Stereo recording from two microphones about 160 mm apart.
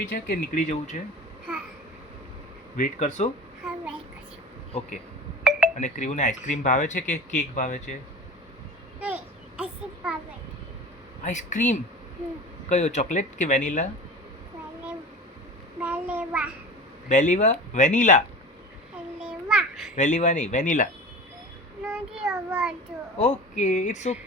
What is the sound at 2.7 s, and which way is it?
Speech, 55° left (ahead or behind).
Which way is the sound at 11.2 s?
50° left (ahead or behind).